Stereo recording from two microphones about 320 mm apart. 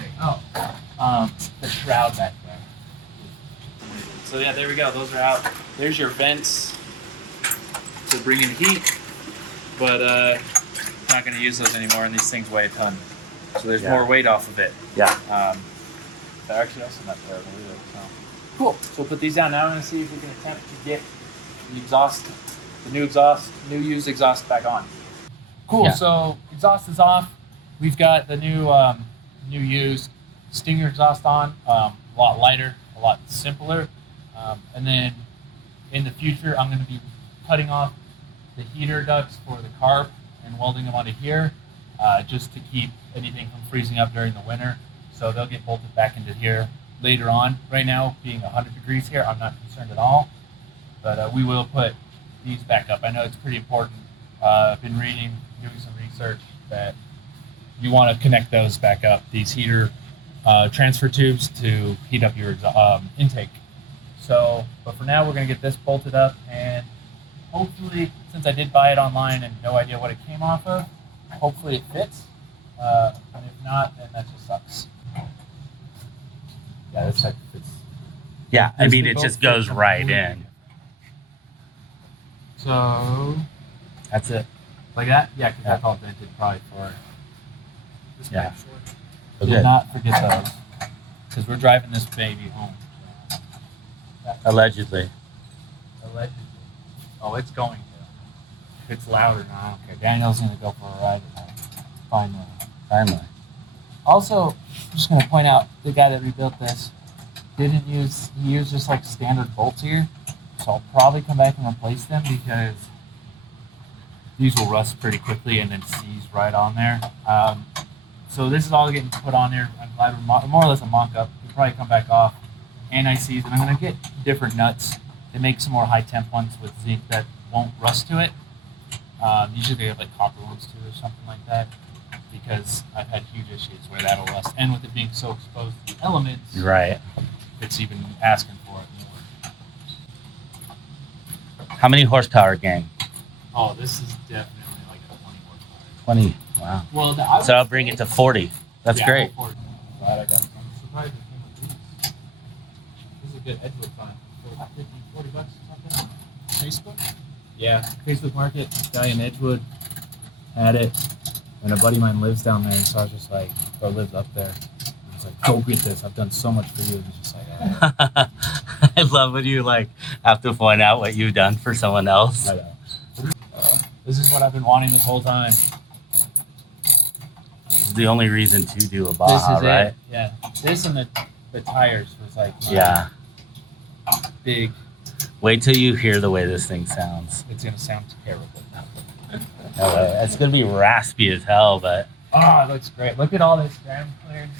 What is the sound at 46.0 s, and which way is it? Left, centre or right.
Speech, centre.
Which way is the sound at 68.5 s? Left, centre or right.
Centre.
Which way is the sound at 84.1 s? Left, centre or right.
Centre.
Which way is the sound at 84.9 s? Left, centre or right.
Left.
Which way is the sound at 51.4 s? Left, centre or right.
Centre.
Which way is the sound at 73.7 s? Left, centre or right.
Centre.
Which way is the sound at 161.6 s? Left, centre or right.
Left.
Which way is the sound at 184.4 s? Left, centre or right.
Right.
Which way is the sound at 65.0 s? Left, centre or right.
Centre.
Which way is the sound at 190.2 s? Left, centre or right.
Centre.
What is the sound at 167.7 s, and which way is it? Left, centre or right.
A man's voice, centre.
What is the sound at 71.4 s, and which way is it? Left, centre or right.
Speech, centre.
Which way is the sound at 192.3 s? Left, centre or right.
Left.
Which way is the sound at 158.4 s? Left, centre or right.
Centre.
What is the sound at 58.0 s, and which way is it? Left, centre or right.
Speech, right.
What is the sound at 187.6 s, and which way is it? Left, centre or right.
Speech, right.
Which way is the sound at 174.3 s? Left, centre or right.
Right.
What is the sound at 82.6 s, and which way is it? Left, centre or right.
A man's voice, left.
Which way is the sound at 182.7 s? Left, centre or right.
Centre.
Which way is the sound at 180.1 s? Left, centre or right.
Right.